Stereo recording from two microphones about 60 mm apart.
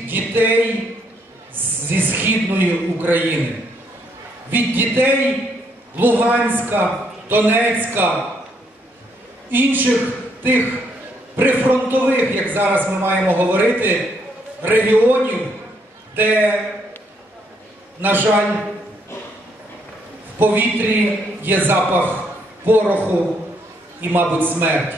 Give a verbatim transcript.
дітей зі Східної України, від дітей Луганська, Донецька, інших тих прифронтових, як зараз ми маємо говорити, регіонів, де, на жаль, в повітрі є запах пороху і, мабуть, смерті.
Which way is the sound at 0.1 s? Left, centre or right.
Right.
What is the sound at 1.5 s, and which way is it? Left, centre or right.
A man's voice, right.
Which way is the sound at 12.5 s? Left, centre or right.
Right.